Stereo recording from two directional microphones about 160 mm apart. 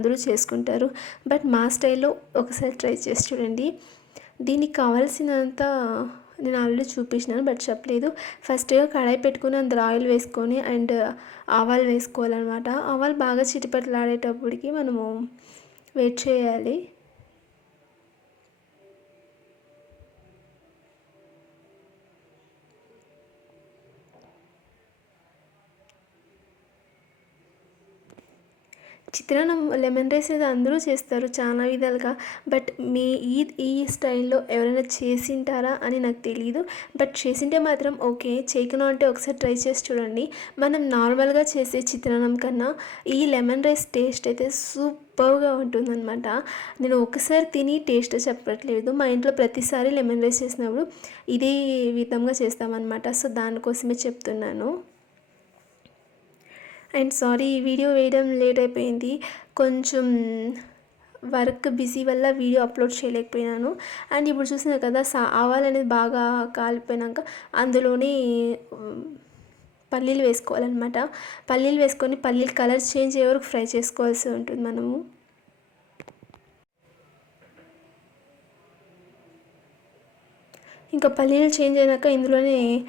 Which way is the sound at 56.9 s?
35° left (ahead or behind).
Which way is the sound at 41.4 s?
35° left (ahead or behind).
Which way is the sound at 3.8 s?
30° left (ahead or behind).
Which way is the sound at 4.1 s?
40° left (ahead or behind).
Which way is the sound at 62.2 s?
40° left (ahead or behind).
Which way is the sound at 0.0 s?
45° left (ahead or behind).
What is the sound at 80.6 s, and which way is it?
Speech, 35° left (ahead or behind).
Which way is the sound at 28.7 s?
35° left (ahead or behind).